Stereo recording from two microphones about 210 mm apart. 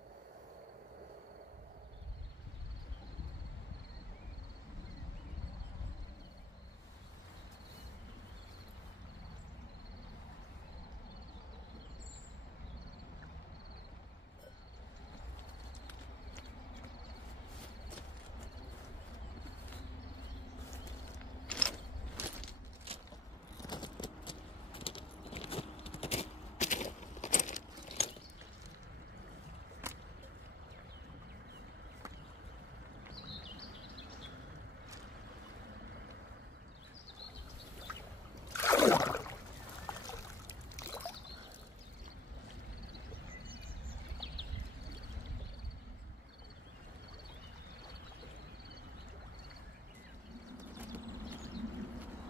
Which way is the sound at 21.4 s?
5° left (ahead or behind).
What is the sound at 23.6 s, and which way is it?
Vehicle, 20° left (ahead or behind).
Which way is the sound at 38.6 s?
10° left (ahead or behind).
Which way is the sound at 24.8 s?
25° left (ahead or behind).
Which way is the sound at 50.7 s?
10° right (ahead or behind).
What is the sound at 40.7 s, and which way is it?
Rowboat, 15° left (ahead or behind).